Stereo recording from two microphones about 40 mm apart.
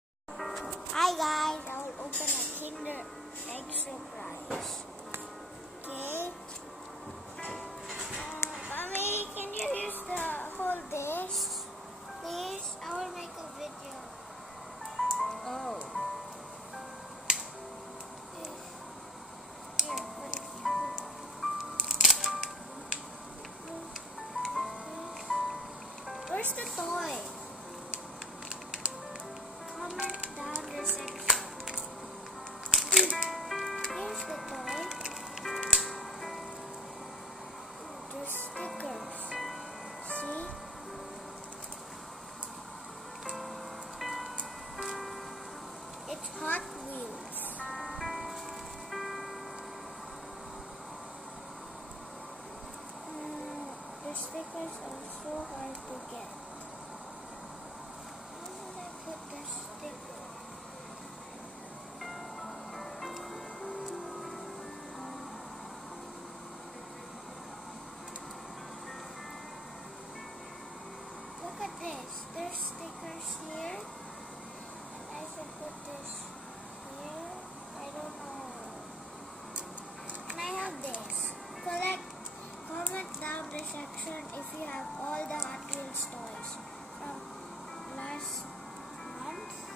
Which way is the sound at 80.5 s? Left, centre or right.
Left.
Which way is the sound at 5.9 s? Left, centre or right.
Right.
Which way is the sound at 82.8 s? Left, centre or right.
Left.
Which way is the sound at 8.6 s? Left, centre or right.
Left.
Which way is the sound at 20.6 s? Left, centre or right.
Centre.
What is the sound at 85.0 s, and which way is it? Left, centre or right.
A woman's voice, left.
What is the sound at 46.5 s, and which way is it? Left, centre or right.
A child's voice, left.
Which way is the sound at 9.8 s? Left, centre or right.
Left.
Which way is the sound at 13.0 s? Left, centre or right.
Centre.